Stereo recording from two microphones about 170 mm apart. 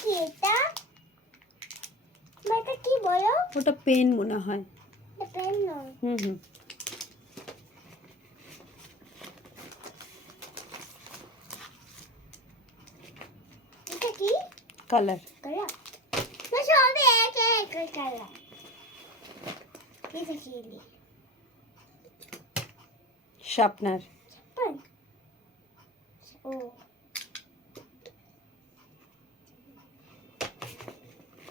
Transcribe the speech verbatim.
কি এটা? এটা কি বলো? ওটা পেন মনে হয়। এটা পেন নয়। হুম হুম। এটা কি? কালার। কালার। না সবই এক এক কালার। এটা কি? শার্পনার। ও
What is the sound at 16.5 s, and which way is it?
Child singing, 20° left (ahead or behind).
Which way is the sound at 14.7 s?
40° left (ahead or behind).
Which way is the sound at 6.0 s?
35° left (ahead or behind).